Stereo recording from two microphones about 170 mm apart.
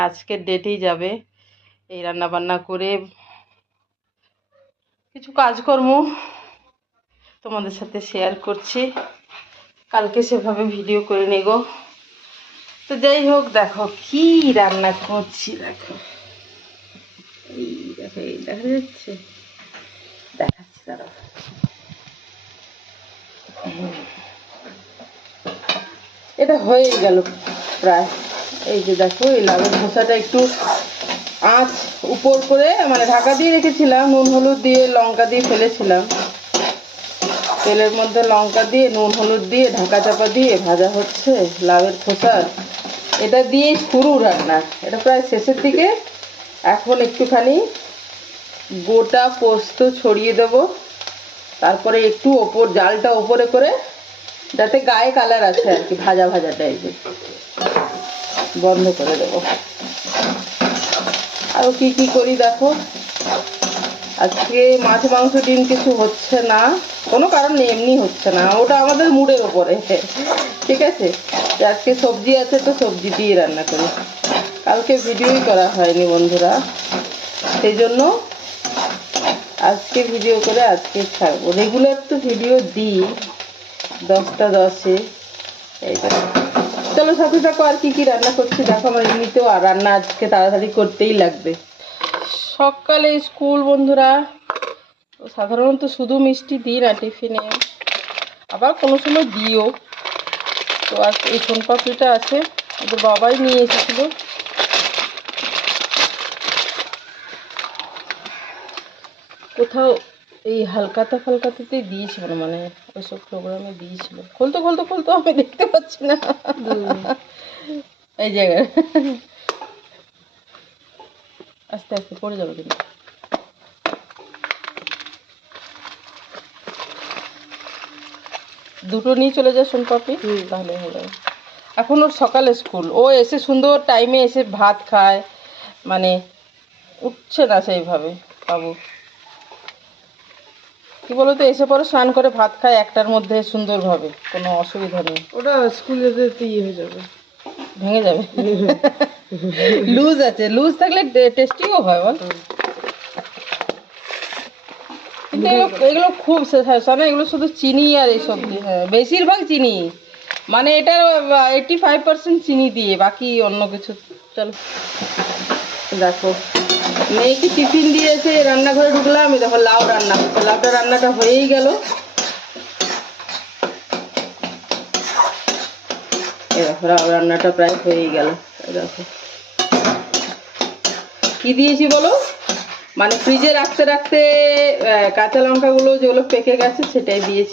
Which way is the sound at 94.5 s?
15° right (ahead or behind).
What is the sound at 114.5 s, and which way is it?
A woman's voice, 15° left (ahead or behind).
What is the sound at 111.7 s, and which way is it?
Speech, 25° right (ahead or behind).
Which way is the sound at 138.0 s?
20° right (ahead or behind).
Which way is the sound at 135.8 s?
15° left (ahead or behind).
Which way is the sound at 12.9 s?
10° left (ahead or behind).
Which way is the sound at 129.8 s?
5° right (ahead or behind).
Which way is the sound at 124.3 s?
5° right (ahead or behind).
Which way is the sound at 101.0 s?
Centre (ahead or behind).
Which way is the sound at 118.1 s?
25° right (ahead or behind).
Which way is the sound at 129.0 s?
15° left (ahead or behind).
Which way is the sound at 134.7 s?
25° right (ahead or behind).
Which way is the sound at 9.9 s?
15° left (ahead or behind).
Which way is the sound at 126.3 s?
5° right (ahead or behind).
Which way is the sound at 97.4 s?
5° right (ahead or behind).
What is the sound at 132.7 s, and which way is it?
Speech, 20° right (ahead or behind).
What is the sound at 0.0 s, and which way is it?
Speech, 10° left (ahead or behind).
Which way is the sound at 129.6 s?
20° right (ahead or behind).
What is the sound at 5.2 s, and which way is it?
Speech, 5° left (ahead or behind).